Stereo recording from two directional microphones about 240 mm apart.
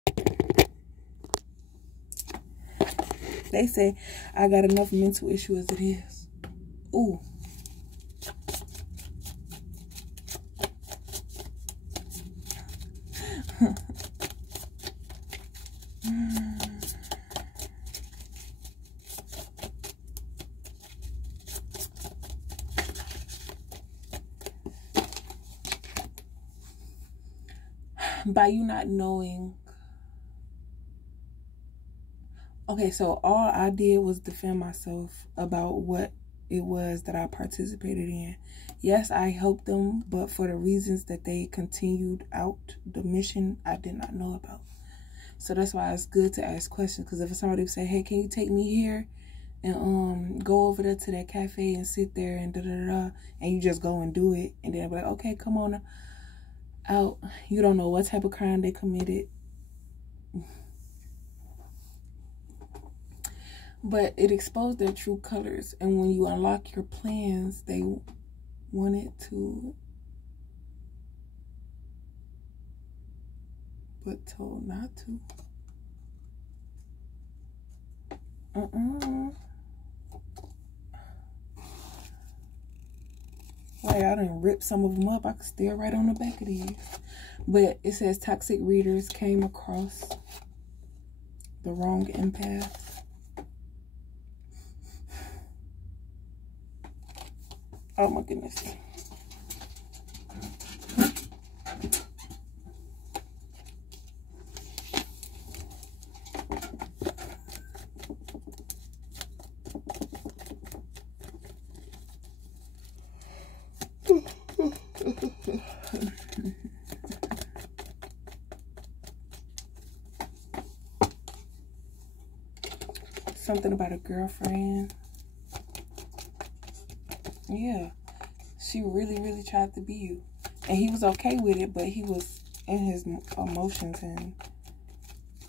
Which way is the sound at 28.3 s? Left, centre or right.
Right.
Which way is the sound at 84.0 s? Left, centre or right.
Right.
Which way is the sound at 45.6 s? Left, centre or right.
Right.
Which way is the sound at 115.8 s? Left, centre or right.
Right.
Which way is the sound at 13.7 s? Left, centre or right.
Right.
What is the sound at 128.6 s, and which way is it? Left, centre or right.
Speech, right.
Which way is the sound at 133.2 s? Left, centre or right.
Right.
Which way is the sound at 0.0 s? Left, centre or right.
Left.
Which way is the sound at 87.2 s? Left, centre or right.
Right.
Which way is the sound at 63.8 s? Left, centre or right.
Right.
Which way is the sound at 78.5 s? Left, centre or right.
Right.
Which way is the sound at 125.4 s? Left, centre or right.
Right.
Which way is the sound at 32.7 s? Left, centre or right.
Right.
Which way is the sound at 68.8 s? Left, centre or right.
Right.